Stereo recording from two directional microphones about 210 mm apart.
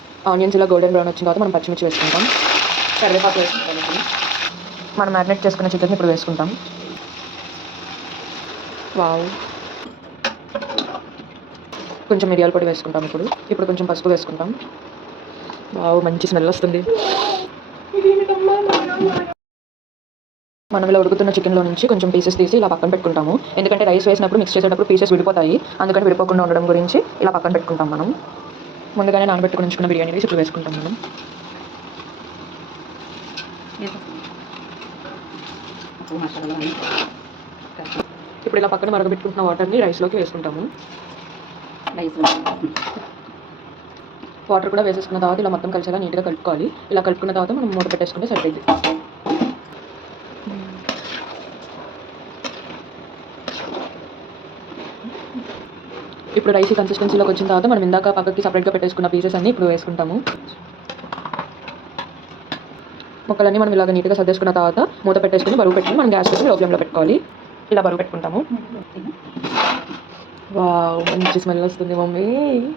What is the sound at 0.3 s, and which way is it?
Speech, 20° right (ahead or behind).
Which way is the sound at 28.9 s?
20° right (ahead or behind).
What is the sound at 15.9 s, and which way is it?
Speech, 30° right (ahead or behind).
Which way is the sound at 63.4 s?
20° right (ahead or behind).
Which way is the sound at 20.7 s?
20° right (ahead or behind).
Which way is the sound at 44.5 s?
20° right (ahead or behind).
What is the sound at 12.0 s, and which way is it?
Speech, 20° right (ahead or behind).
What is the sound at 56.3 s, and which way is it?
Speech, 25° right (ahead or behind).